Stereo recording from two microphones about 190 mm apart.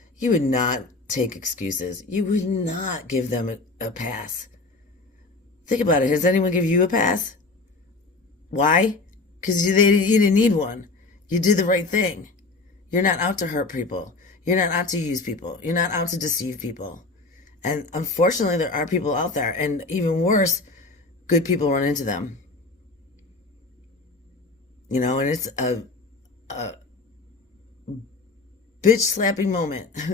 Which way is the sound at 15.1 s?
40° left (ahead or behind).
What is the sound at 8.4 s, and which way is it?
Speech, 40° left (ahead or behind).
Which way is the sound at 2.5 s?
35° left (ahead or behind).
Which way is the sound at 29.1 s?
40° left (ahead or behind).